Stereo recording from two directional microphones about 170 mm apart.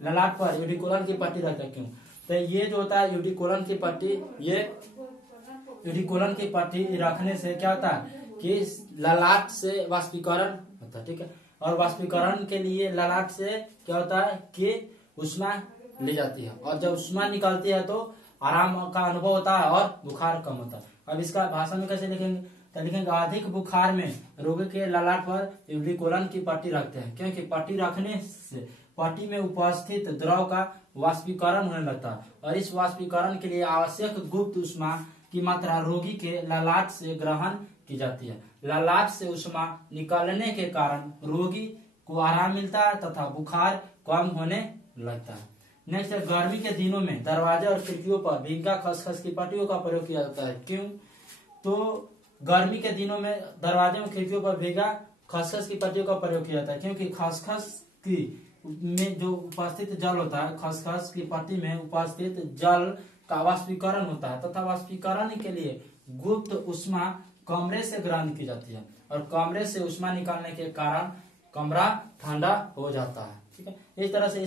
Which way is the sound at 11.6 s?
20° left (ahead or behind).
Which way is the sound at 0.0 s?
15° left (ahead or behind).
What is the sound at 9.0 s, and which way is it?
A man's voice, 25° left (ahead or behind).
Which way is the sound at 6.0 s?
15° left (ahead or behind).